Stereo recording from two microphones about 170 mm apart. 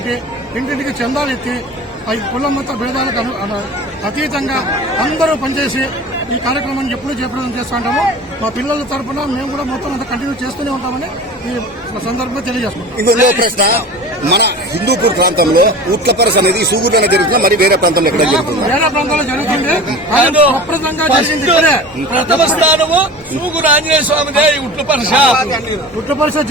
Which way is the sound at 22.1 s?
10° right (ahead or behind).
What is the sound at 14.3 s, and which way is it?
Speech, 75° right (ahead or behind).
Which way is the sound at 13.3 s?
60° right (ahead or behind).